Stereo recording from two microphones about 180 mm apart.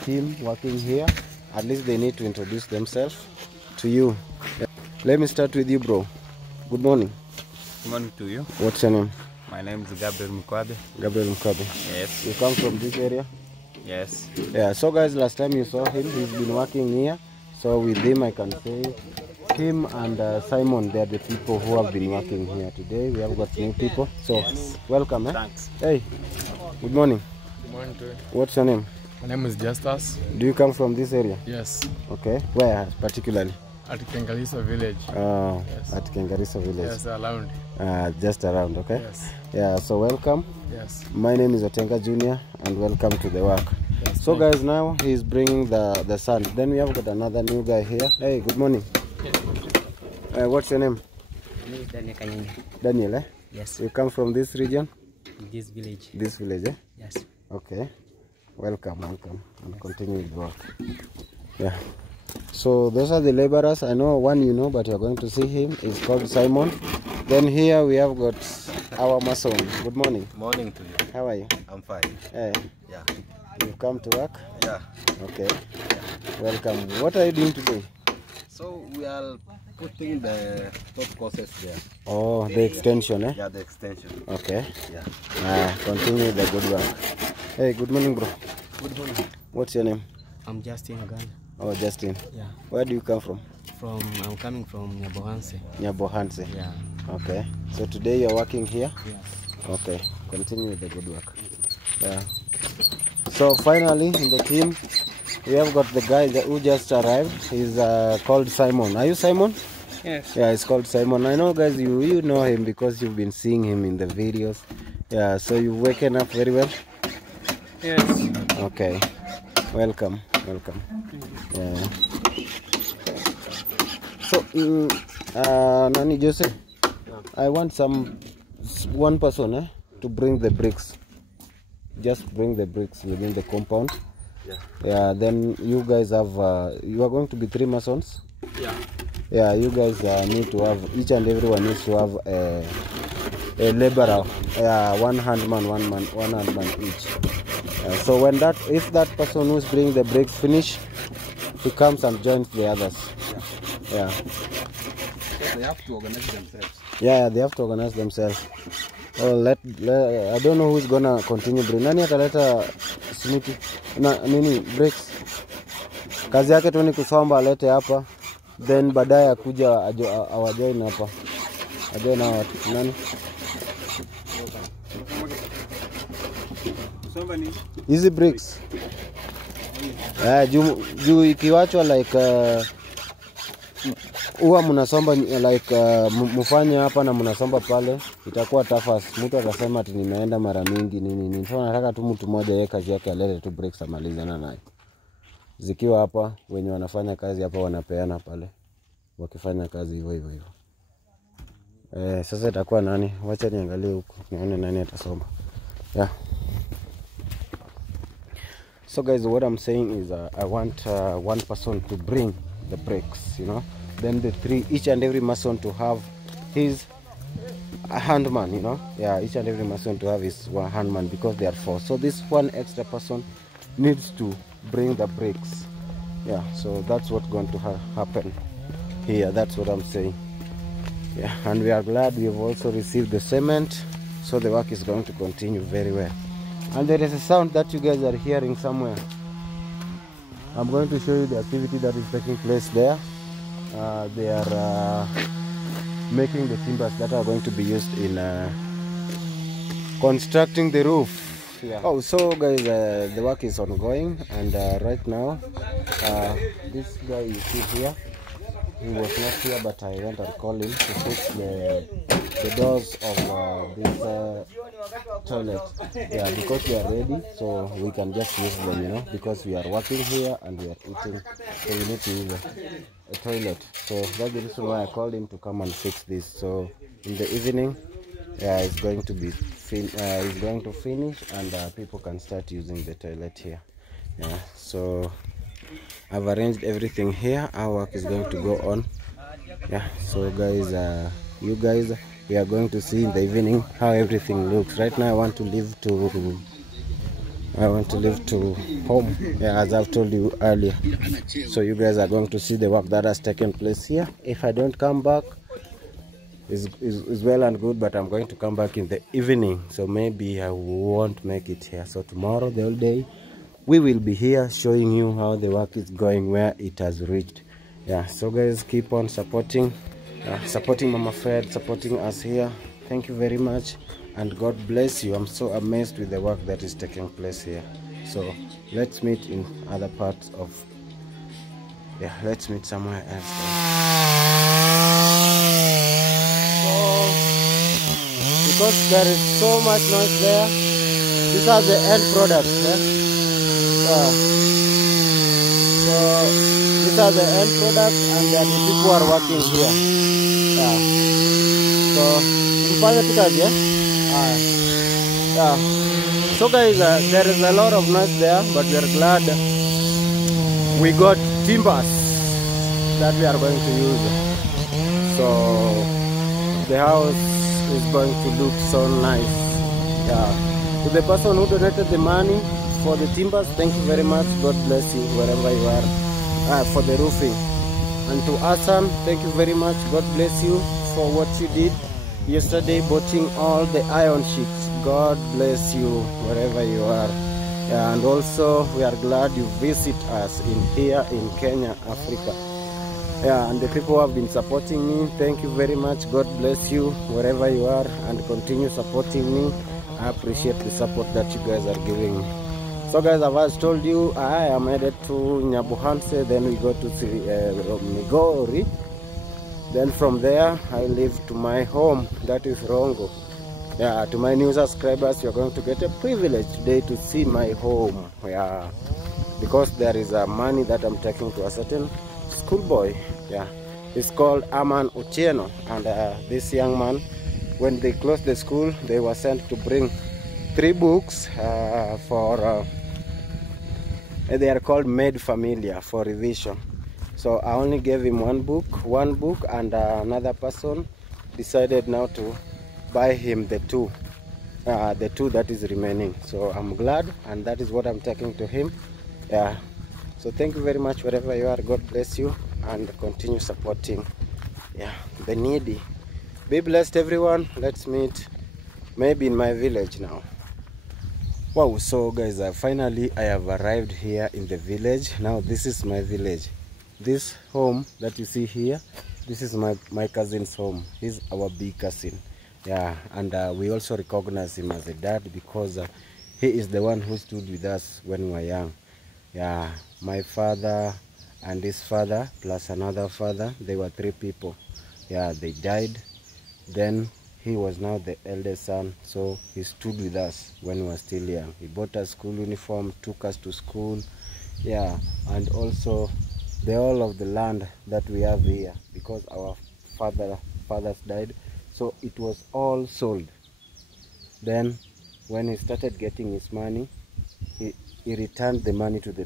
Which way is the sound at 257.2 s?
45° left (ahead or behind).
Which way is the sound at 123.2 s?
5° right (ahead or behind).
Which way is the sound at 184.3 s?
20° left (ahead or behind).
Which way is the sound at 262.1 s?
60° left (ahead or behind).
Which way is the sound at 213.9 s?
5° left (ahead or behind).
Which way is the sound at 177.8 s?
20° left (ahead or behind).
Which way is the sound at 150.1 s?
5° left (ahead or behind).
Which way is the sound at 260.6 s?
65° left (ahead or behind).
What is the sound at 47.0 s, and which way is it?
Speech, 25° left (ahead or behind).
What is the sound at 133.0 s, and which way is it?
Speech, 55° left (ahead or behind).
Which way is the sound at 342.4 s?
70° right (ahead or behind).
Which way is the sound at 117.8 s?
10° left (ahead or behind).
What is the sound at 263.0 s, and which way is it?
Speech, 65° left (ahead or behind).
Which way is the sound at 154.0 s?
40° right (ahead or behind).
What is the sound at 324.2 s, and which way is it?
Speech, centre (ahead or behind).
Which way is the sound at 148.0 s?
15° left (ahead or behind).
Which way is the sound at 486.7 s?
10° right (ahead or behind).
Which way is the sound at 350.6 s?
55° right (ahead or behind).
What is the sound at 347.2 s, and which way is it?
Speech, 65° right (ahead or behind).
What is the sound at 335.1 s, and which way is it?
Wood, 35° right (ahead or behind).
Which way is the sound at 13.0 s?
10° left (ahead or behind).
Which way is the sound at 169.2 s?
30° left (ahead or behind).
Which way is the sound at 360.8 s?
5° right (ahead or behind).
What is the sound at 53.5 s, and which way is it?
Speech, centre (ahead or behind).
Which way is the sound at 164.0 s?
20° left (ahead or behind).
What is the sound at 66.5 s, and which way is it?
Speech, 5° right (ahead or behind).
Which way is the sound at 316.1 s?
5° left (ahead or behind).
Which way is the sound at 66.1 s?
20° left (ahead or behind).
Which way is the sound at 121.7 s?
30° right (ahead or behind).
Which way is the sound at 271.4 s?
50° left (ahead or behind).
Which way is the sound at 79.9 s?
60° left (ahead or behind).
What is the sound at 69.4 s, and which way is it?
Mechanisms, centre (ahead or behind).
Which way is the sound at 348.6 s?
20° right (ahead or behind).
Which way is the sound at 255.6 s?
65° left (ahead or behind).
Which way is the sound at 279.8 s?
60° left (ahead or behind).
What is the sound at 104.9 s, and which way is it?
Rodents, 55° right (ahead or behind).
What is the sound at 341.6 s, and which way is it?
Speech, 60° right (ahead or behind).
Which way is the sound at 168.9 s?
15° left (ahead or behind).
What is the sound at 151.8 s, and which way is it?
Rub, 30° left (ahead or behind).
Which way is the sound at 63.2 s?
15° left (ahead or behind).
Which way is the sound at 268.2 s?
45° left (ahead or behind).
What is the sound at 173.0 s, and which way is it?
Rub, 35° right (ahead or behind).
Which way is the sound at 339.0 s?
45° right (ahead or behind).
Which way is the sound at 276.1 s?
5° right (ahead or behind).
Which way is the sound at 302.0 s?
35° right (ahead or behind).